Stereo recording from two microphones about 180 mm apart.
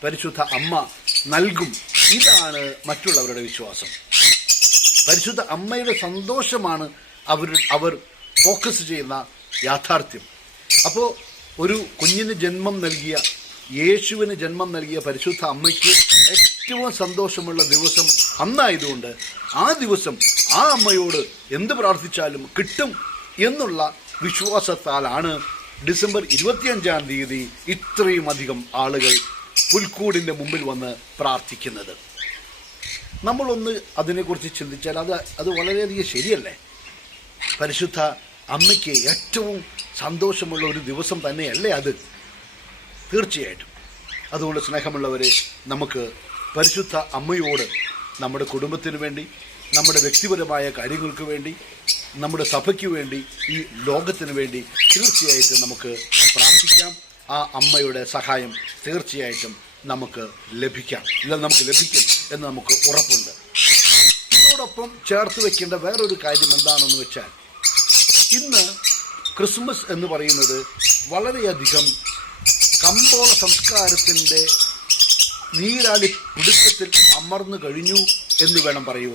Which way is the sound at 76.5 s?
60° left (ahead or behind).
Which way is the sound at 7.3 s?
5° left (ahead or behind).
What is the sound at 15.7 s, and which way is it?
Speech, 70° left (ahead or behind).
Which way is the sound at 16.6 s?
5° left (ahead or behind).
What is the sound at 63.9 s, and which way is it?
Bird, 60° left (ahead or behind).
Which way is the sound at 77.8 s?
65° left (ahead or behind).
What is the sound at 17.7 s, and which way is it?
Cutlery, 5° left (ahead or behind).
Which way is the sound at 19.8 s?
5° left (ahead or behind).